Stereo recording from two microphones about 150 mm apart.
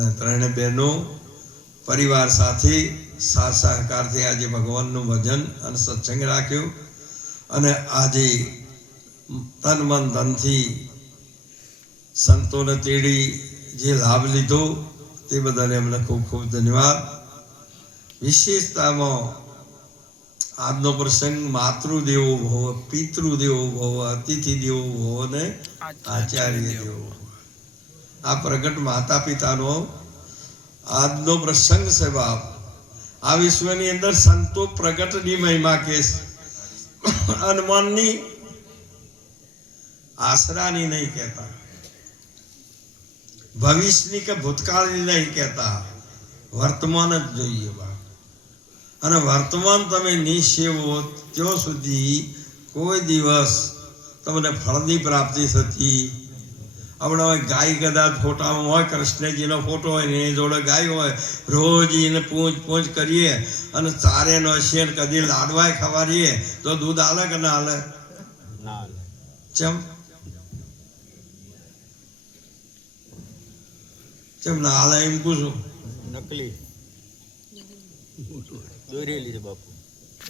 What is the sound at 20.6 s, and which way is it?
A man's voice, 50° right (ahead or behind).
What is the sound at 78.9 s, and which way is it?
A man's voice, 35° right (ahead or behind).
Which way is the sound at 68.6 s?
35° right (ahead or behind).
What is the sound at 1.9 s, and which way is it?
A man's voice, 50° right (ahead or behind).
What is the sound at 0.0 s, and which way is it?
A man's voice, 45° right (ahead or behind).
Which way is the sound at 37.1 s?
50° right (ahead or behind).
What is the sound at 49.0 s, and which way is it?
A man's voice, 50° right (ahead or behind).